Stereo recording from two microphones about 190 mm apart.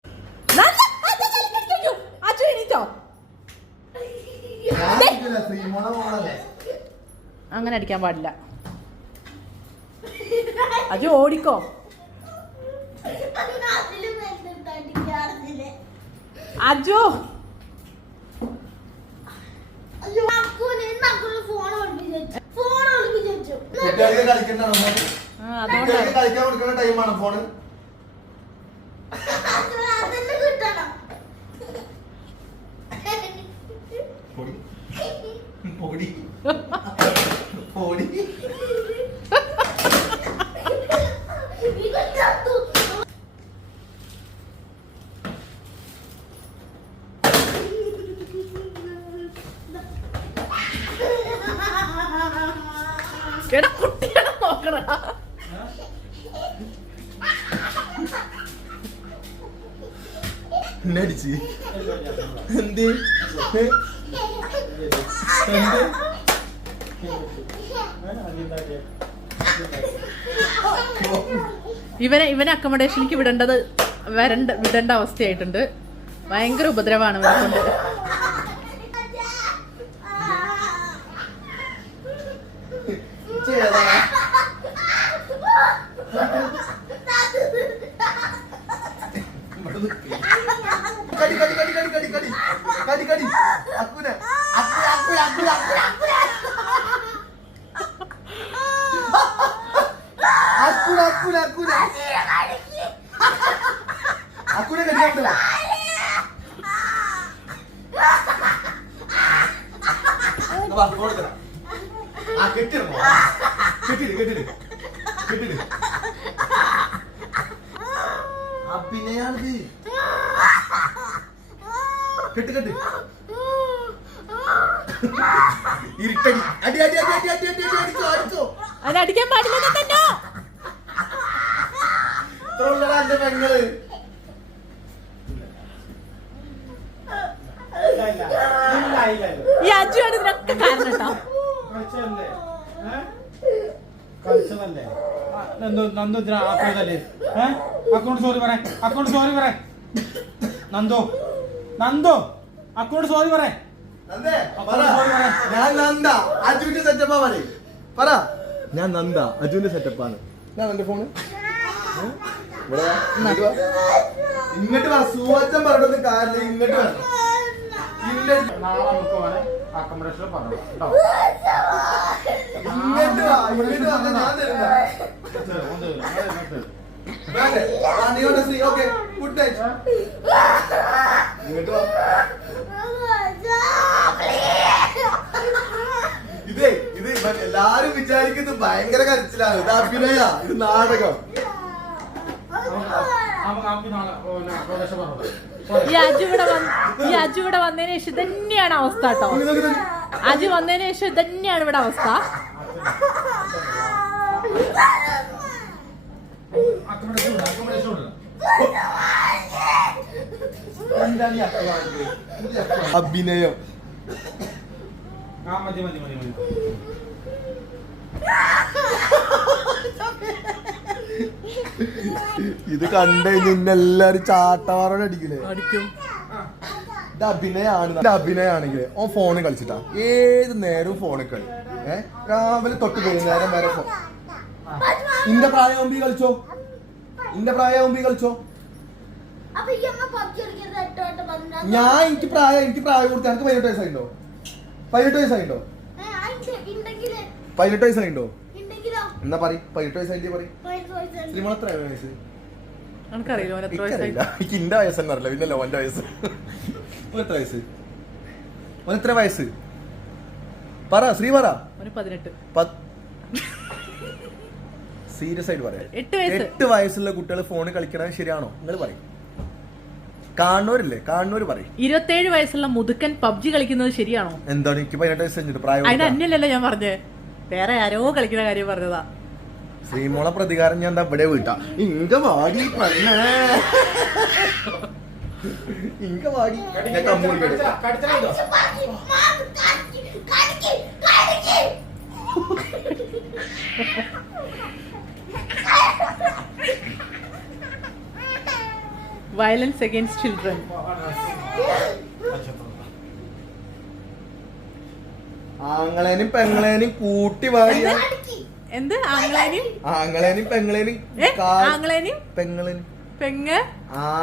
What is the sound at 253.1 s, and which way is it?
A woman's voice, centre (ahead or behind).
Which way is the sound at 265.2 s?
15° right (ahead or behind).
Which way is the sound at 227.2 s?
20° right (ahead or behind).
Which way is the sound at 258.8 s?
15° right (ahead or behind).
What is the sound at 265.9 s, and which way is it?
A woman's voice, centre (ahead or behind).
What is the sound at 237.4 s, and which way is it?
Speech, 30° right (ahead or behind).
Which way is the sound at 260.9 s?
10° right (ahead or behind).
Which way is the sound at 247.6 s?
5° right (ahead or behind).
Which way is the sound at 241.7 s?
30° right (ahead or behind).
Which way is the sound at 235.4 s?
30° right (ahead or behind).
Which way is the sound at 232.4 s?
20° right (ahead or behind).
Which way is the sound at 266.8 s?
10° right (ahead or behind).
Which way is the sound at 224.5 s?
15° right (ahead or behind).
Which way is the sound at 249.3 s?
10° right (ahead or behind).